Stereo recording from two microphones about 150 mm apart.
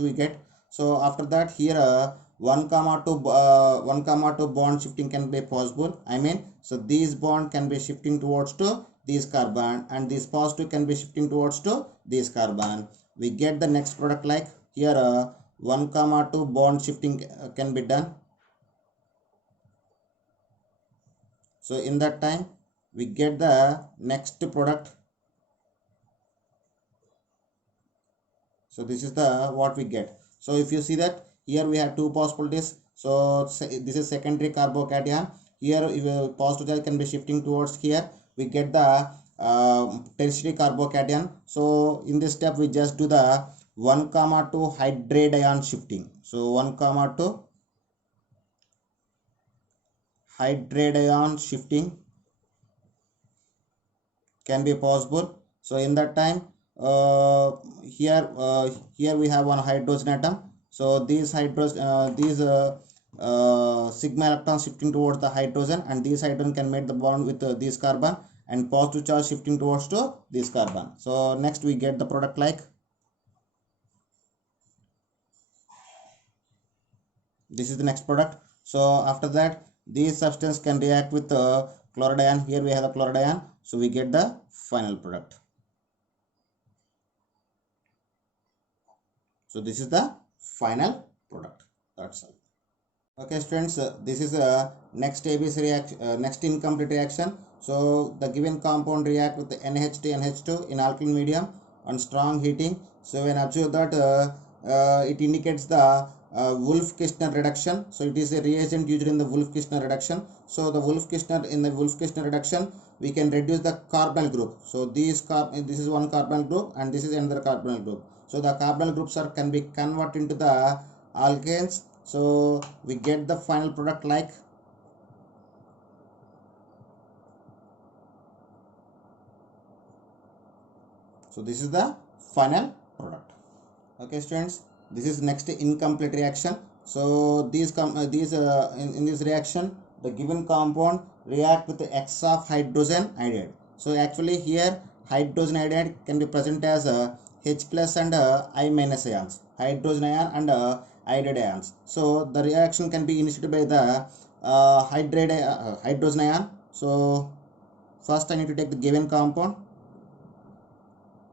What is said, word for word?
wicket. So after that here uh, one comma two uh, one comma two bond shifting can be possible. I mean, so these bond can be shifting towards to this carbon, and this positive can be shifting towards to this carbon. We get the next product like here uh, one comma two bond shifting uh, can be done. So in that time we get the next product. So this is the what we get. So if you see that here we have two possibilities. So this is secondary carbocation. Here if positive charge can be shifting towards here, we get the uh, tertiary carbocation. So in this step we just do the one comma two hydride ion shifting. So one comma two hydride ion shifting can be possible. So in that time uh, here uh, here we have one hydrogen atom. So these hydrogen uh, these uh, uh, sigma electrons shifting towards the hydrogen, and these hydrogen can make the bond with uh, this carbon, and positive charge shifting towards to this carbon. So next we get the product like this is the next product. So after that these substance can react with uh, chloride ion. Here we have the chloride ion, so we get the final product. So this is the final product. That's all. Okay students, uh, this is a uh, next A B C reaction, uh, next incomplete reaction. So the given compound react with the N H two N H two in alkaline medium on strong heating. So when observe that uh, uh, it indicates the Uh, Wolff-Kishner reduction. So it is a reagent used in the Wolff-Kishner reduction. So the Wolff-Kishner in the Wolff-Kishner reduction we can reduce the carbonyl group. So these carb this is one carbonyl group and this is another carbonyl group. So the carbonyl groups are can be converted into the alkanes. So we get the final product like so this is the final product. Okay students, this is next incomplete reaction. So these com uh, these uh, in, in this reaction the given compound react with the X of hydrogen iodide. So actually here hydrogen iodide can be present as a uh, H plus and uh, I minus ions, hydrogen ion and uh, iodide ions. So the reaction can be initiated by the uh, hydride uh, hydrogen ion. So first I need to take the given compound.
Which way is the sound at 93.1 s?
60° right (ahead or behind).